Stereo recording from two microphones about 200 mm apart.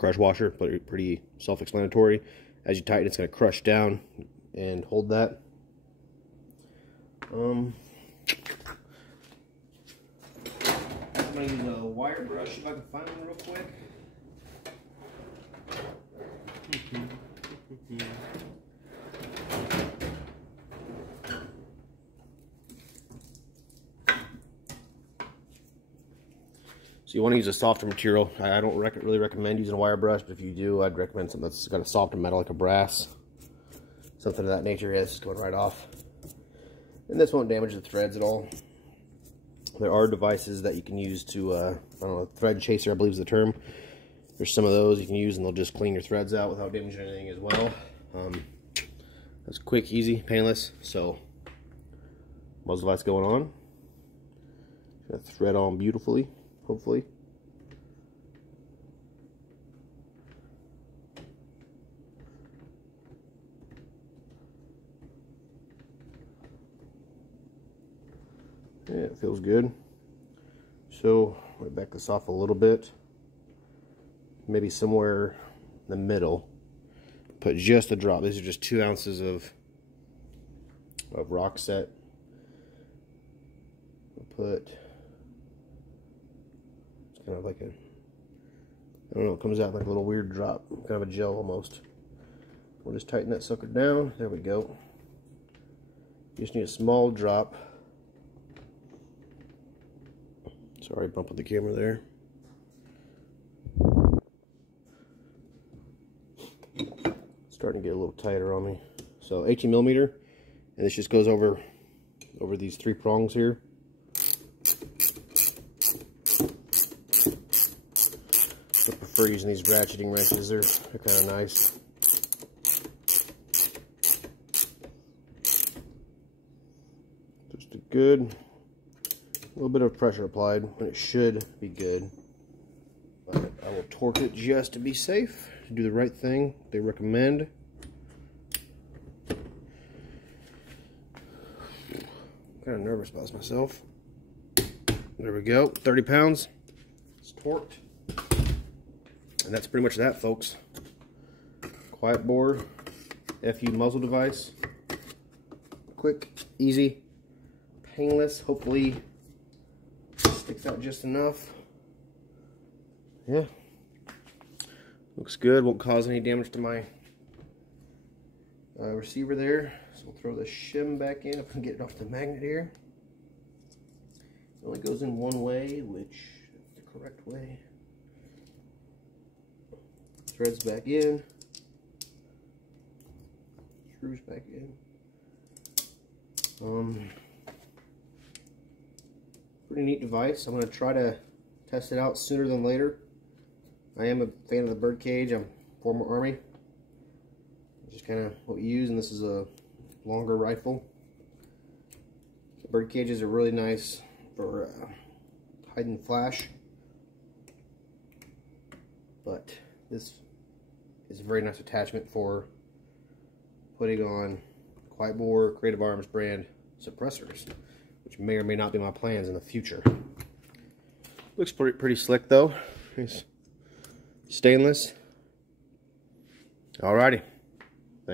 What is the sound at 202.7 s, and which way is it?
Speech, 50° left (ahead or behind).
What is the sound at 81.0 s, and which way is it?
Speech, 45° left (ahead or behind).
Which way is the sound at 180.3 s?
45° left (ahead or behind).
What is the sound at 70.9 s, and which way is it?
Speech, 30° left (ahead or behind).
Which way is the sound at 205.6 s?
50° left (ahead or behind).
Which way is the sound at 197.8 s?
50° left (ahead or behind).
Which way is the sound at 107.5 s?
30° left (ahead or behind).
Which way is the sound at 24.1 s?
55° right (ahead or behind).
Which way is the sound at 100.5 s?
35° left (ahead or behind).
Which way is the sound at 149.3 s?
50° left (ahead or behind).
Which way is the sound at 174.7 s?
40° left (ahead or behind).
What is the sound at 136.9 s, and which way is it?
Speech, 45° left (ahead or behind).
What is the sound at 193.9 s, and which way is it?
Speech, 50° left (ahead or behind).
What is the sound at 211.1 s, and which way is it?
Speech, 45° left (ahead or behind).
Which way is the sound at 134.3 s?
45° left (ahead or behind).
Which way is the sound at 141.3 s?
55° left (ahead or behind).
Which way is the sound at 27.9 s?
45° left (ahead or behind).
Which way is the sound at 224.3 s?
40° right (ahead or behind).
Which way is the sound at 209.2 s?
45° left (ahead or behind).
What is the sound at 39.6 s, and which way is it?
Speech, 30° left (ahead or behind).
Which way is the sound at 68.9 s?
35° left (ahead or behind).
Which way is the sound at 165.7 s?
50° left (ahead or behind).